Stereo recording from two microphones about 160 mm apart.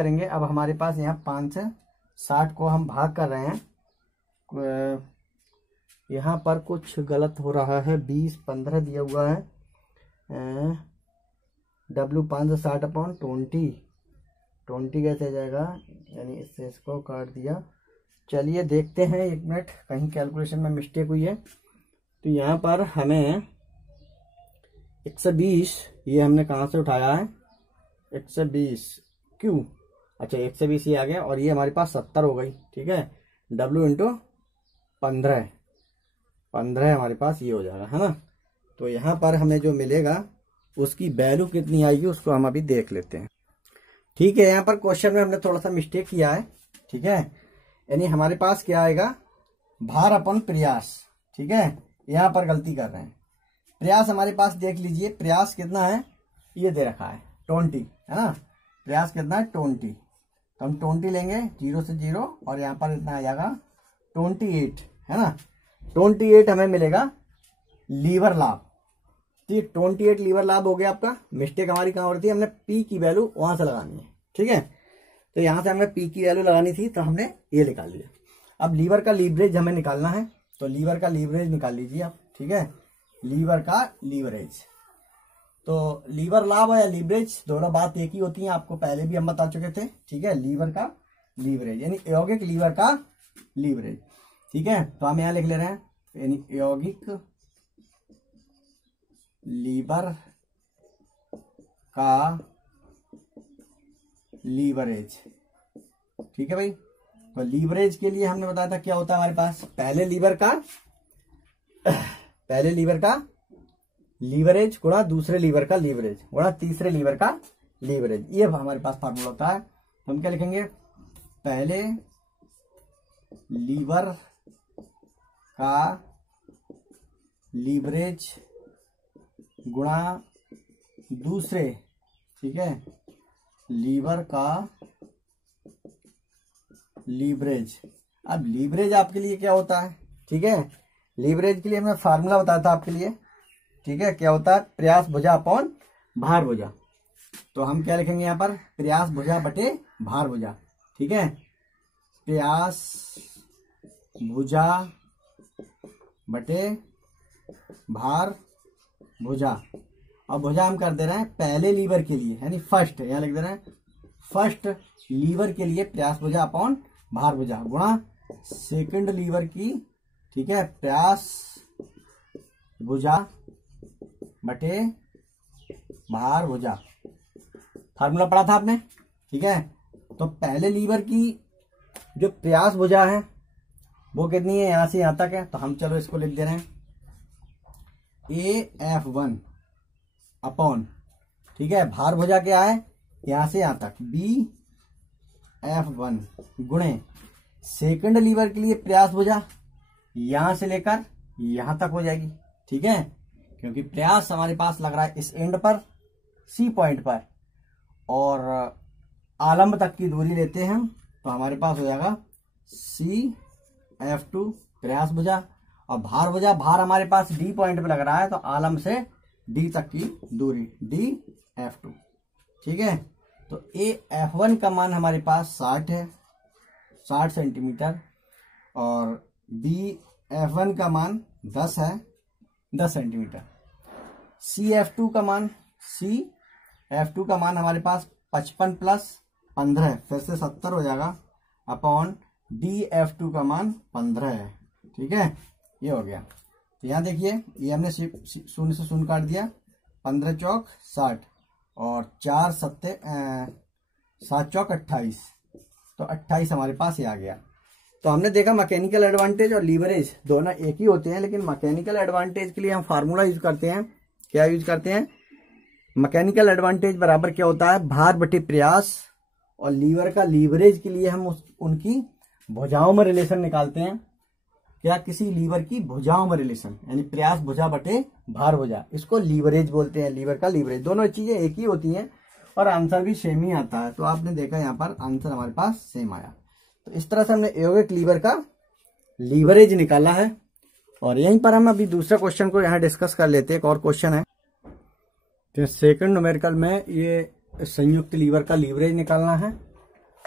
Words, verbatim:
करेंगे। अब हमारे पास यहाँ पाँच से साठ को हम भाग कर रहे हैं। यहाँ पर कुछ गलत हो रहा है, बीस पंद्रह दिया हुआ है। डब्ल्यू पाँच सौ साठ अपॉन ट्वेंटी, ट्वेंटी कैसे आ जाएगा, यानी इससे इसको काट दिया। चलिए देखते हैं, एक मिनट, कहीं कैलकुलेशन में मिस्टेक हुई है। तो यहाँ पर हमें एक सौ बीस, ये हमने कहाँ से उठाया है, एक सौ बीस क्यों, अच्छा एक सौ बीस ये आ गया, और ये हमारे पास सत्तर हो गई, ठीक है। डब्ल्यू इंटू पंद्रह, पंद्रह हमारे पास ये हो जाएगा, है ना। तो यहाँ पर हमें जो मिलेगा उसकी वैल्यू कितनी आएगी उसको हम अभी देख लेते हैं, ठीक है। यहाँ पर क्वेश्चन में हमने थोड़ा सा मिस्टेक किया है, ठीक है। यानी हमारे पास क्या आएगा, भार अपन प्रयास, ठीक है। यहाँ पर गलती कर रहे हैं, प्रयास हमारे पास देख लीजिए, प्रयास कितना है, ये दे रखा है ट्वेंटी, है ना। प्रयास कितना है, ट्वेंटी, तो हम ट्वेंटी लेंगे, जीरो से जीरो, और यहाँ पर इतना आ जाएगा ट्वेंटी एट, है ना। ट्वेंटी एट हमें मिलेगा लीवर लाभ, ठीक, ट्वेंटी एट लीवर लाभ हो गया आपका। मिस्टेक हमारी कहाँ हो रही थी, हमने पी की वैल्यू वहां से लगानी है, ठीक है। तो यहाँ से हमें पी की वैल्यू लगानी थी, तो हमने ये निकाल लिया। अब लीवर का लीवरेज हमें निकालना है, तो लीवर का लीवरेज निकाल लीजिए आप, ठीक है। लीवर का लीवरेज, तो लीवर लाभ या लीवरेज दोनों बात एक ही होती है, आपको पहले भी हम बता चुके थे, ठीक है। लीवर का लीवरेज यानी यौगिक लीवर का लीवरेज, ठीक है। तो हम यहाँ लिख ले रहे हैं, यानी यौगिक लीवर का लीवरेज, ठीक है भाई। तो लीवरेज के लिए हमने बताया था क्या होता है हमारे पास, पहले लीवर का पहले लीवर का लीवरेज गुणा दूसरे लीवर का लीवरेज गुणा तीसरे लीवर का लीवरेज, ये हमारे पास फार्मूला होता है। तो हम क्या लिखेंगे, पहले लीवर का लीवरेज गुणा दूसरे, ठीक है, लीवर का लीवरेज। अब लीवरेज आपके लिए क्या होता है, ठीक है। लीवरेज के लिए हमने फार्मूला बताया था आपके लिए, ठीक है। क्या होता है, प्रयास भुजा अपॉन भार भुजा। तो हम क्या लिखेंगे यहाँ पर, प्रयास भुजा बटे भार भुजा, ठीक है। प्यास भुजा बटे भार भुजा। अब भुजा हम कर दे रहे हैं पहले लीवर के लिए, यानी फर्स्ट, यहाँ लिख दे रहे हैं फर्स्ट लीवर के लिए प्यास भुजा अपॉन भार भुजा गुणा सेकंड लीवर की, ठीक है, प्यास भुजा बटे भार भुजा। फार्मूला पढ़ा था आपने, ठीक है। तो पहले लीवर की जो प्यास भुजा है वो कितनी है, यहां से यहां तक है, तो हम चलो इसको लिख दे रहे हैं ए एफ वन अपॉन, ठीक है, भार भुजा क्या है यहां से यहां तक बी एफ वन गुणे सेकंड लीवर के लिए प्रयास भुजा यहां से लेकर यहां तक हो जाएगी, ठीक है, क्योंकि प्रयास हमारे पास लग रहा है इस एंड पर सी पॉइंट पर और आलंब तक की दूरी लेते हैं हम, तो हमारे पास हो जाएगा सी एफ टू प्रयास भुजा और भार भुजा, भार हमारे पास डी पॉइंट पे लग रहा है तो आलंब से डी तक की दूरी डी एफ टू, ठीक है। तो ए एफ वन का मान हमारे पास साठ है, साठ सेंटीमीटर और बी एफ वन का मान दस है, दस सेंटीमीटर। सी एफ टू का मान सी एफ टू का मान हमारे पास पचपन प्लस पंद्रह फिर से सत्तर हो जाएगा अपॉन डी एफ टू का मान पंद्रह है, ठीक है, ये हो गया। तो यहाँ देखिए ये हमने शून्य से शून्य काट दिया, पंद्रह चौक साठ और चार सत्ते सात चौक अट्ठाईस, तो अट्ठाईस हमारे पास ये आ गया। तो हमने देखा मैकेनिकल एडवांटेज और लीवरेज दोनों एक ही होते हैं, लेकिन मैकेनिकल एडवांटेज के लिए हम फार्मूला यूज करते हैं, क्या यूज करते हैं, मैकेनिकल एडवांटेज बराबर क्या होता है भार बटे प्रयास, और लीवर का लीवरेज के लिए हम उस, उनकी भुजाओं में रिलेशन निकालते हैं, क्या किसी लीवर की भुजाओं में रिलेशन, यानी प्रयास भुजा बटे भार भुजा, इसको लीवरेज बोलते हैं, लीवर का लीवरेज। दोनों चीजें एक ही होती हैं और आंसर भी सेम ही आता है, तो आपने देखा यहाँ पर आंसर हमारे पास सेम आया। तो इस तरह से हमने एयोगिक लीवर का लीवरेज निकाला है और यहीं पर हम अभी दूसरा क्वेश्चन को यहाँ डिस्कस कर लेते हैं। एक और क्वेश्चन है, तो सेकंड न्यूमेरिकल में ये संयुक्त लीवर का लीवरेज निकालना है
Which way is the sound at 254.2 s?
20° right (ahead or behind).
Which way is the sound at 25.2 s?
40° right (ahead or behind).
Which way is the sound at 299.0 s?
20° right (ahead or behind).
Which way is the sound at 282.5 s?
5° left (ahead or behind).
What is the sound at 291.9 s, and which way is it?
Speech, centre (ahead or behind).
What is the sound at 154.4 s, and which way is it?
Speech, 25° right (ahead or behind).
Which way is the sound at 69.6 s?
40° right (ahead or behind).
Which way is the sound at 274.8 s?
15° right (ahead or behind).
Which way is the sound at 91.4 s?
25° right (ahead or behind).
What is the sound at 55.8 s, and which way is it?
Speech, 40° right (ahead or behind).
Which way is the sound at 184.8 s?
15° right (ahead or behind).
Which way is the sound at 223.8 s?
40° right (ahead or behind).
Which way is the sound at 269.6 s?
70° right (ahead or behind).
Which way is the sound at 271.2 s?
25° right (ahead or behind).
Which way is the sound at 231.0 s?
25° right (ahead or behind).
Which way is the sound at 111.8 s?
40° right (ahead or behind).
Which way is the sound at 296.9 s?
55° right (ahead or behind).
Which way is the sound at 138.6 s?
25° right (ahead or behind).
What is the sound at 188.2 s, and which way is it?
Speech, 30° right (ahead or behind).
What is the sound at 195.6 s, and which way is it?
Speech, 25° right (ahead or behind).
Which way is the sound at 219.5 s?
25° right (ahead or behind).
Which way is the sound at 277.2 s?
20° right (ahead or behind).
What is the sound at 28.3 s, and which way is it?
Speech, 40° right (ahead or behind).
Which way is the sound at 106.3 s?
25° right (ahead or behind).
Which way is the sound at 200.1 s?
10° right (ahead or behind).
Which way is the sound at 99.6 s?
30° right (ahead or behind).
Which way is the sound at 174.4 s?
20° right (ahead or behind).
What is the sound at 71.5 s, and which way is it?
Speech, 15° right (ahead or behind).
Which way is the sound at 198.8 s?
30° right (ahead or behind).